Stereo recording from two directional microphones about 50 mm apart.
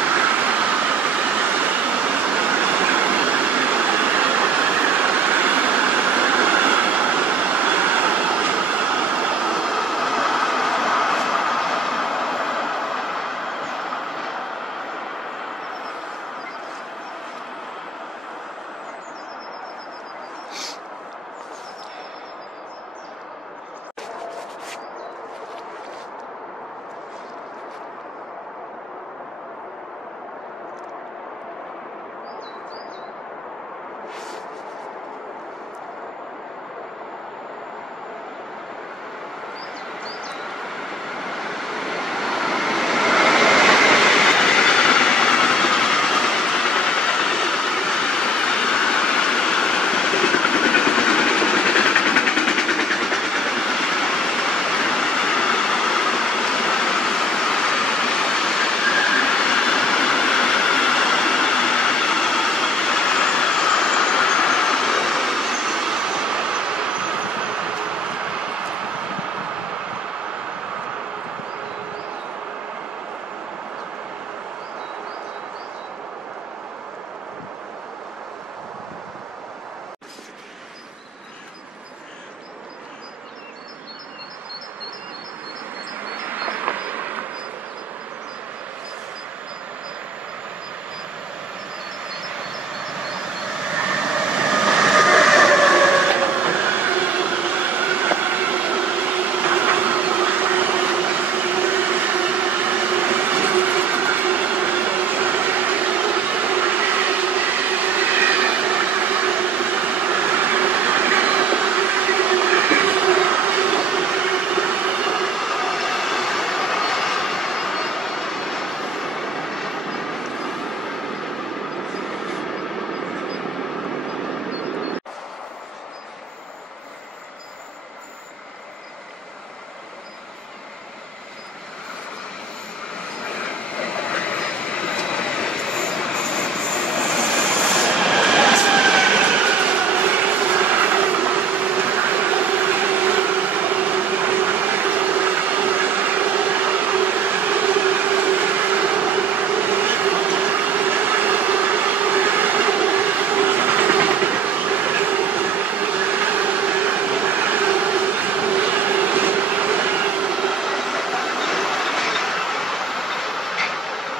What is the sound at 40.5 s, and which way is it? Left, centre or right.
Vehicle, centre.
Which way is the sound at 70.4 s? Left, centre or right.
Right.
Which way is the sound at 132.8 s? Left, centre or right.
Left.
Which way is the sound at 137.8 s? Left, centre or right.
Centre.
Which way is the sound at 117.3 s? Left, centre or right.
Centre.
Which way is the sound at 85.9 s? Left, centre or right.
Right.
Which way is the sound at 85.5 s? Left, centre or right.
Right.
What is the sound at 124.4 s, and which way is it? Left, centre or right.
Vehicle, centre.